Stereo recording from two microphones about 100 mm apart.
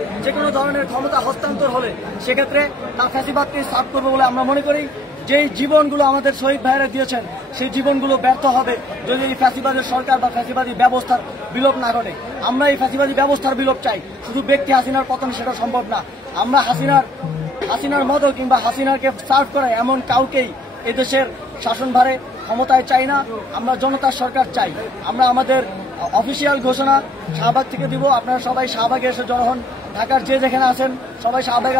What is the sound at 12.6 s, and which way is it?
A man's voice, 45° right (ahead or behind).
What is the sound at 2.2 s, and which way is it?
A man's voice, 35° right (ahead or behind).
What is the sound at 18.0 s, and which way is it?
Speech, 50° right (ahead or behind).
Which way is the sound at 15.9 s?
50° right (ahead or behind).